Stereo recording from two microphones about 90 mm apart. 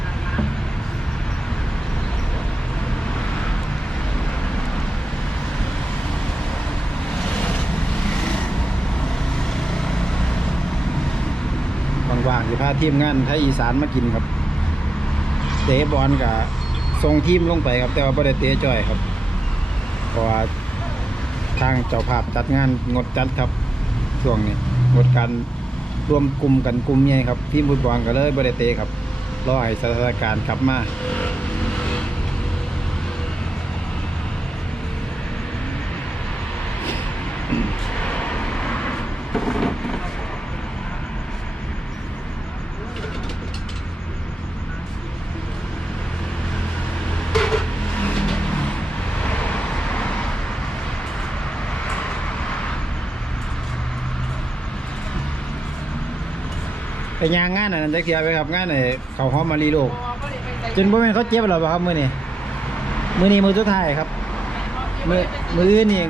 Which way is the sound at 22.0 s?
30° left (ahead or behind).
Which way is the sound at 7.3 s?
15° left (ahead or behind).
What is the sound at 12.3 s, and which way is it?
Speech, 30° left (ahead or behind).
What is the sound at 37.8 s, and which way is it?
Vehicle, 15° left (ahead or behind).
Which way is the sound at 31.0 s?
15° left (ahead or behind).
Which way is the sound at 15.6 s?
30° left (ahead or behind).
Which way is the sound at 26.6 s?
30° left (ahead or behind).